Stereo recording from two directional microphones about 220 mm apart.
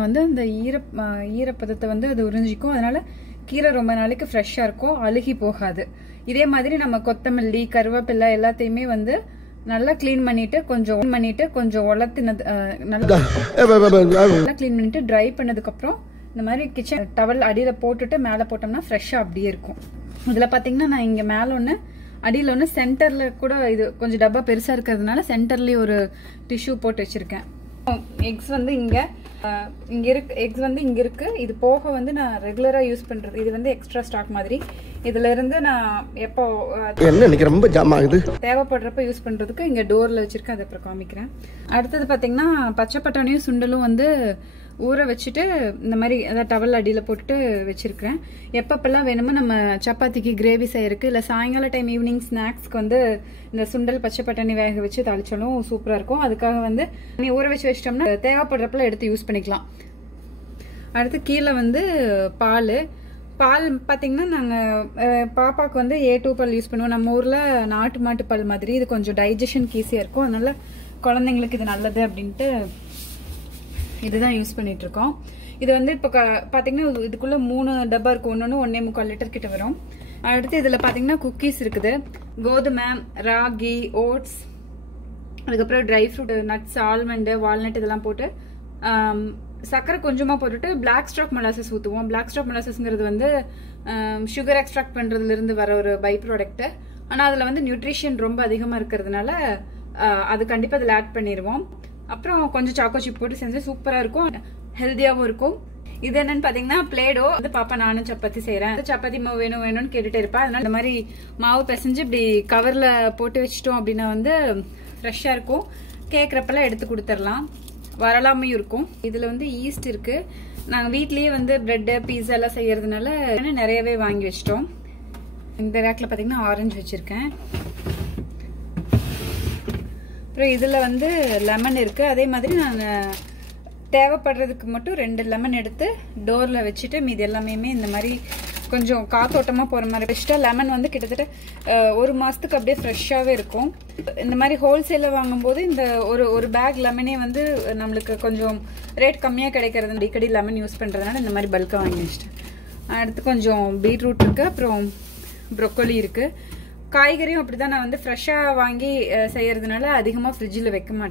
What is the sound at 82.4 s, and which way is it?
A woman's voice, 50° left (ahead or behind).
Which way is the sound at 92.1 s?
50° left (ahead or behind).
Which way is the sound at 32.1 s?
45° left (ahead or behind).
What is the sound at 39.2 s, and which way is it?
A woman's voice, 45° left (ahead or behind).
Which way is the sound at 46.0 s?
45° left (ahead or behind).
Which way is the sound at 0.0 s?
50° left (ahead or behind).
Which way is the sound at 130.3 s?
40° left (ahead or behind).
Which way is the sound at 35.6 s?
45° left (ahead or behind).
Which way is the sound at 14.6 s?
45° left (ahead or behind).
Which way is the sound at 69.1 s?
45° left (ahead or behind).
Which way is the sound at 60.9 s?
45° left (ahead or behind).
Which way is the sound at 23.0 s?
45° left (ahead or behind).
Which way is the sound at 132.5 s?
45° left (ahead or behind).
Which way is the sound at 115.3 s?
50° left (ahead or behind).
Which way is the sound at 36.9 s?
Centre (ahead or behind).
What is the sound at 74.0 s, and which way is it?
A woman's voice, 35° left (ahead or behind).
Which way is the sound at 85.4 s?
50° left (ahead or behind).